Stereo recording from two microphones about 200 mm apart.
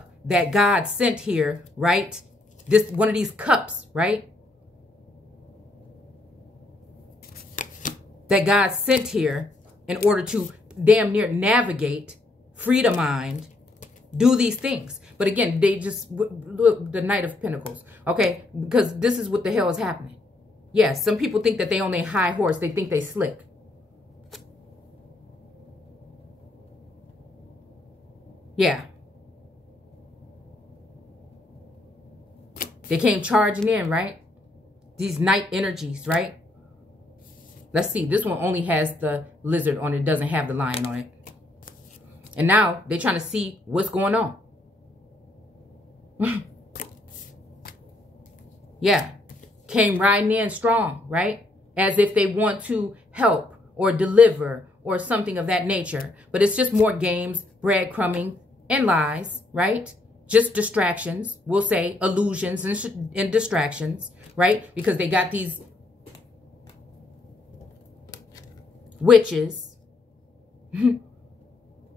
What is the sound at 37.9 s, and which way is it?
Speech, 5° right (ahead or behind).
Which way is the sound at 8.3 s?
5° right (ahead or behind).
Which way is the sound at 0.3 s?
5° right (ahead or behind).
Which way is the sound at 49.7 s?
5° right (ahead or behind).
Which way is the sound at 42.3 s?
5° right (ahead or behind).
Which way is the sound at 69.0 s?
5° right (ahead or behind).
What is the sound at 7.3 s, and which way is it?
Chopping, 40° left (ahead or behind).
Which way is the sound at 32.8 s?
5° right (ahead or behind).